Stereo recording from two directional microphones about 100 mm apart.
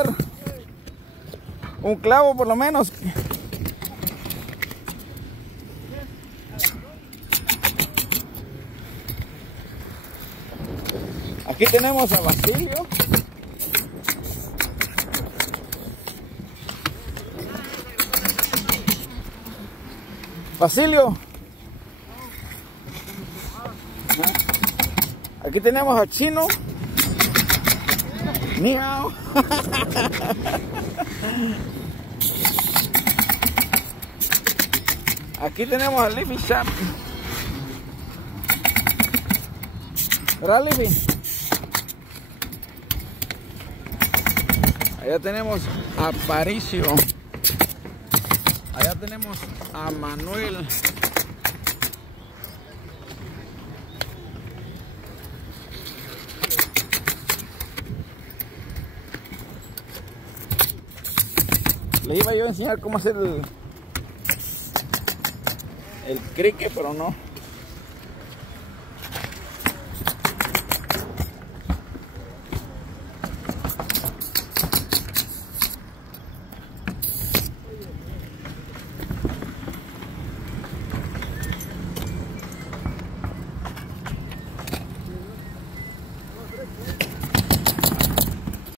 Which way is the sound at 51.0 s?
30° right (ahead or behind).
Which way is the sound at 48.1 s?
45° right (ahead or behind).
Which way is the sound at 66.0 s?
90° left.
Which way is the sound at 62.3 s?
60° left (ahead or behind).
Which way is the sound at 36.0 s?
15° left (ahead or behind).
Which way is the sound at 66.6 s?
90° left.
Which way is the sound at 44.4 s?
15° left (ahead or behind).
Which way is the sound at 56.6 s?
15° left (ahead or behind).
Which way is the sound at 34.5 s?
15° left (ahead or behind).